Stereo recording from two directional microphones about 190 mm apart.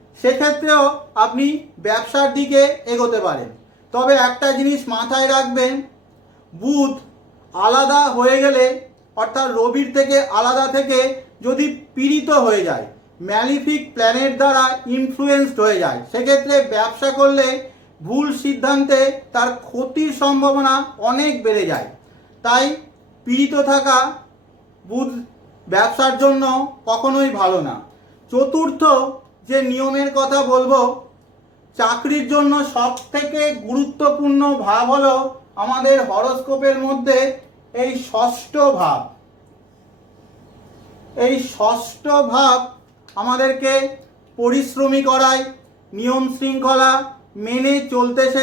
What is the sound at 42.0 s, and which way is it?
Speech, 20° left (ahead or behind).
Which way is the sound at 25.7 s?
20° left (ahead or behind).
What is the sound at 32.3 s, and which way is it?
Speech, 15° left (ahead or behind).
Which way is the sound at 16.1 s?
20° left (ahead or behind).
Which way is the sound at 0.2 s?
15° left (ahead or behind).